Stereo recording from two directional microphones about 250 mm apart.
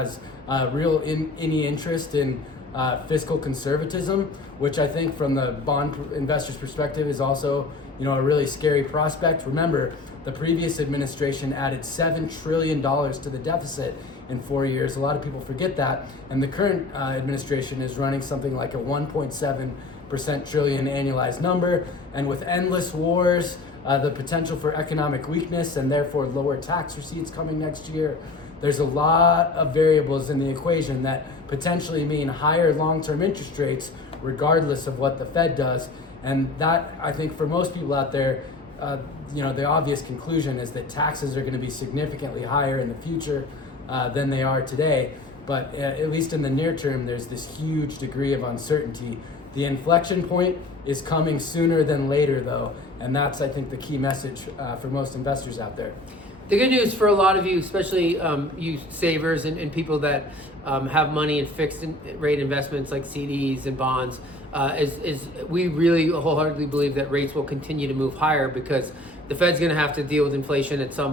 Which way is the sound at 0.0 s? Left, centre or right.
Centre.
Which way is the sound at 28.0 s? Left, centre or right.
Centre.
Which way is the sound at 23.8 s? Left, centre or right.
Centre.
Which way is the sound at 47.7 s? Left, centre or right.
Centre.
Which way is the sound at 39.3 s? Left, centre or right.
Centre.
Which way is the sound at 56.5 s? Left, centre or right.
Centre.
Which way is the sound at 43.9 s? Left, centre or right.
Centre.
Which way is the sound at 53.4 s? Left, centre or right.
Centre.